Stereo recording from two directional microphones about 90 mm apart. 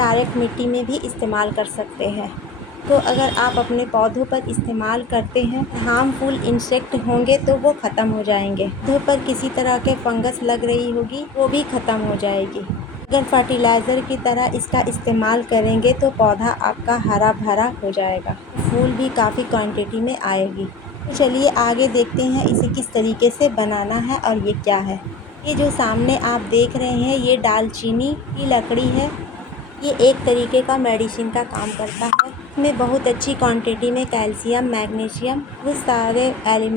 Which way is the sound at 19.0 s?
55° left (ahead or behind).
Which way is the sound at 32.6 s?
65° left (ahead or behind).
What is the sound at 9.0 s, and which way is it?
A woman's voice, 50° left (ahead or behind).